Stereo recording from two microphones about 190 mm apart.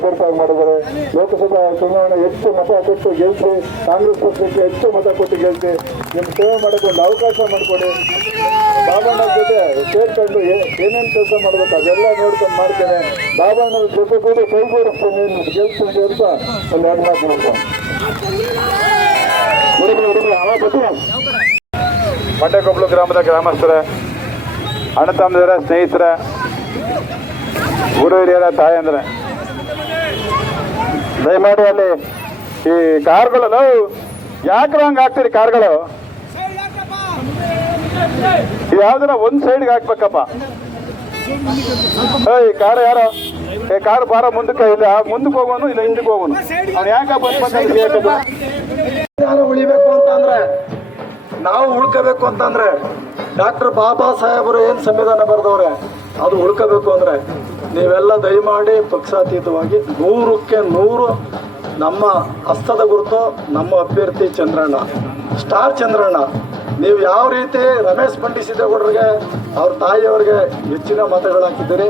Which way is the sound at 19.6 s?
55° right (ahead or behind).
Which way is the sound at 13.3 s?
55° right (ahead or behind).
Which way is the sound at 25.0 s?
5° left (ahead or behind).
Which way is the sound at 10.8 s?
55° right (ahead or behind).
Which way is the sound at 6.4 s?
65° right (ahead or behind).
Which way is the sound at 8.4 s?
20° right (ahead or behind).